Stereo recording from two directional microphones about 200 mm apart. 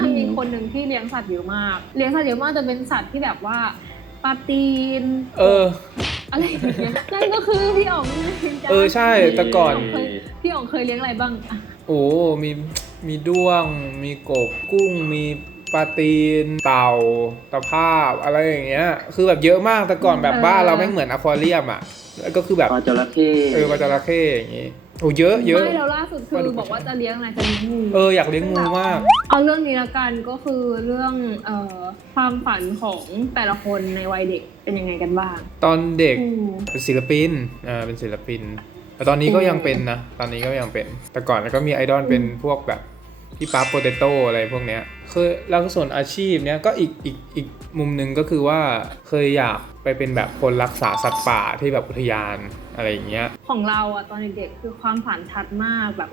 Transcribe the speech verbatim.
มีคนหนึ่งที่เลี้ยงสัตว์เยอะมากเลี้ยงสัตว์เยอะมากจะเป็นสัตว์ที่แบบว่าปลาตีนเอออะไรอย่างเงี้ยนั่นก็คือพี่อ๋องเออใช่แต่ก่อนพี่อ๋องเคยเลี้ยงอะไรบ้างโอ้มีมีด้วงมีกบกุ้งมีปลาตีนเต่าตะภาพอะไรอย่างเงี้ยคือแบบเยอะมากแต่ก่อนแบบบ้านเราไม่เหมือนอควาเรียมอ่ะแล้วก็คือแบบปลาจระเข้เออปลาจระเข้อย่างงี้โอ้เยอะเยอะไม่แล้วล่าสุดคือบอกว่าจะเลี้ยงอะไรจะเลี้ยงงูเอออยากเลี้ยงงูมากเอาเรื่องนี้ละกันก็คือเรื่องเอ่อความฝันของแต่ละคนในวัยเด็กเป็นยังไงกันบ้างตอนเด็กเป็นศิลปินอ่าเป็นศิลปินแต่ตอนนี้ก็ยังเป็นนะตอนนี้ก็ยังเป็นแต่ก่อนแล้วก็มีไอดอลเป็นพวกแบบพี่ปั๊บโปเตโต้อะไรพวกเนี้ยคือแล้วก็ส่วนอาชีพเนี้ยก็อีกอีกอีกมุมนึงก็คือว่าเคยอยากไปเป็นแบบคนรักษาสัตว์ป่าที่แบบอุทยานอะไรอย่างเงี้ยของเราอ่ะตอนเด็กๆคือความฝันชัดมากแบบ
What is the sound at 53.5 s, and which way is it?
A woman's voice, 20° right (ahead or behind).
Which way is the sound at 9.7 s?
20° right (ahead or behind).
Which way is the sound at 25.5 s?
20° right (ahead or behind).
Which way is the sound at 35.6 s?
5° left (ahead or behind).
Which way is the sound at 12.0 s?
10° left (ahead or behind).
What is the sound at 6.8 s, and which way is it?
A woman's voice, 20° right (ahead or behind).